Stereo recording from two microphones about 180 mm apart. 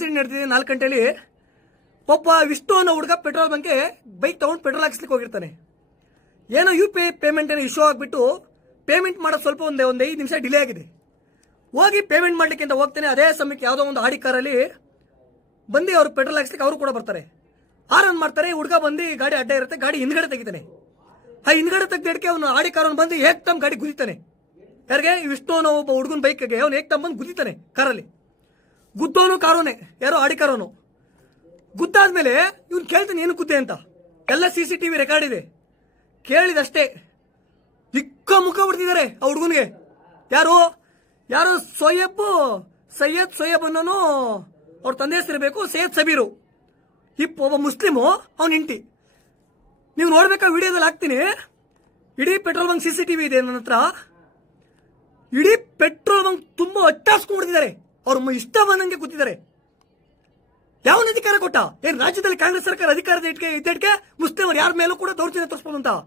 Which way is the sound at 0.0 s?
15° right (ahead or behind).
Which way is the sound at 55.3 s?
15° right (ahead or behind).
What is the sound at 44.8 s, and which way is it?
Speech, 10° right (ahead or behind).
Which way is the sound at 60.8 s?
20° right (ahead or behind).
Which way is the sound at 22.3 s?
15° right (ahead or behind).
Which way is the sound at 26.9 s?
15° right (ahead or behind).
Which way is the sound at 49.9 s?
10° right (ahead or behind).